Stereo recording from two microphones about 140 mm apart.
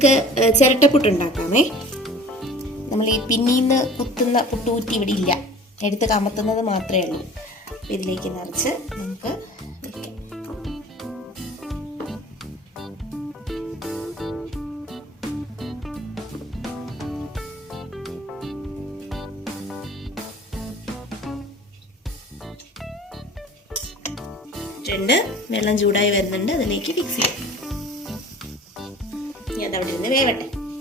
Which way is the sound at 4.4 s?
65° left (ahead or behind).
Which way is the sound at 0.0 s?
55° left (ahead or behind).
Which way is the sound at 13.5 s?
Centre (ahead or behind).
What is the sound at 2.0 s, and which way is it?
Music, centre (ahead or behind).